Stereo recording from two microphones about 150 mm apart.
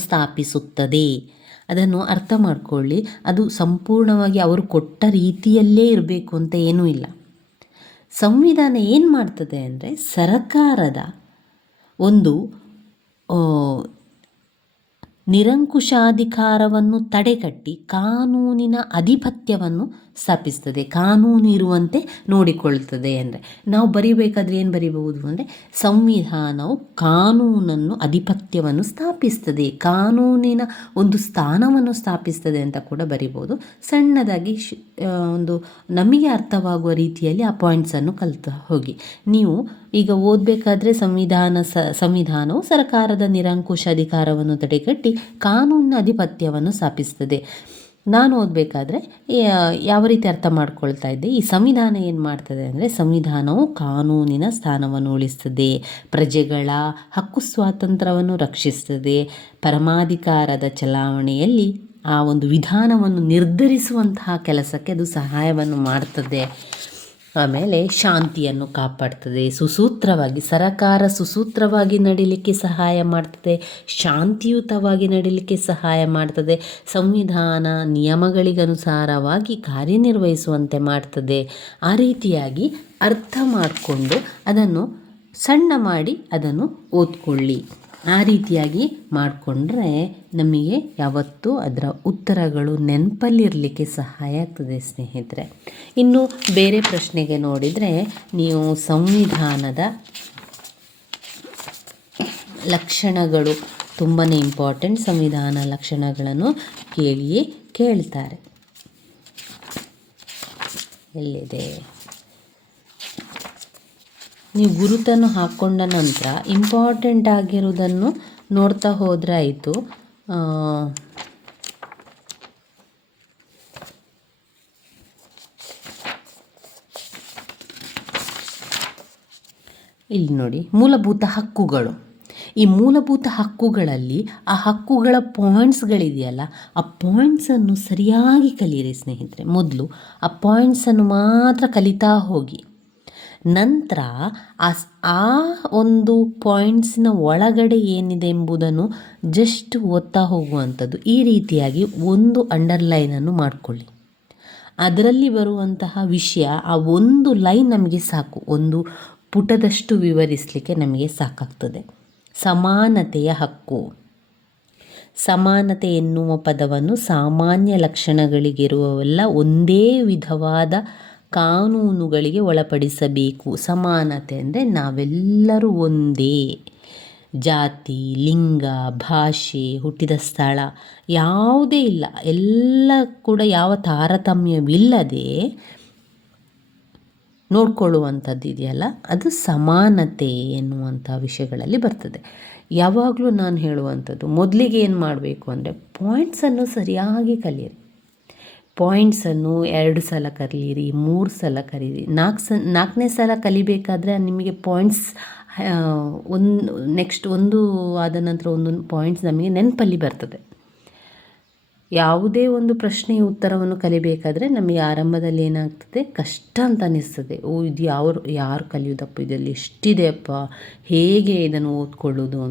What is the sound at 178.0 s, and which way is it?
Speech, 35° left (ahead or behind).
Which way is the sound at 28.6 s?
15° left (ahead or behind).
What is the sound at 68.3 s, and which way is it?
A woman's voice, 45° left (ahead or behind).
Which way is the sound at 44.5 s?
30° left (ahead or behind).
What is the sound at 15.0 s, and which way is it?
A woman's voice, 35° left (ahead or behind).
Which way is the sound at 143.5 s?
40° left (ahead or behind).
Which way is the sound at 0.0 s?
30° left (ahead or behind).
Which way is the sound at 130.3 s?
20° left (ahead or behind).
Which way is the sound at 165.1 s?
35° left (ahead or behind).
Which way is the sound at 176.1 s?
30° left (ahead or behind).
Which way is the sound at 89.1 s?
25° left (ahead or behind).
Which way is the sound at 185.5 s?
20° left (ahead or behind).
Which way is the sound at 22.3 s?
15° left (ahead or behind).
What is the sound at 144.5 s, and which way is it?
A woman's voice, 25° left (ahead or behind).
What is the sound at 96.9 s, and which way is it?
Speech, 15° left (ahead or behind).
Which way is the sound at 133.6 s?
25° left (ahead or behind).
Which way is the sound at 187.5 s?
25° left (ahead or behind).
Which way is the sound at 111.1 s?
30° left (ahead or behind).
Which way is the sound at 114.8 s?
30° left (ahead or behind).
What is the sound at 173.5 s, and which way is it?
A woman's voice, 25° left (ahead or behind).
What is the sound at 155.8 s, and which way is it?
A woman's voice, 35° left (ahead or behind).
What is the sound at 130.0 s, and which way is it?
Speech, 35° left (ahead or behind).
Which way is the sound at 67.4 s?
20° left (ahead or behind).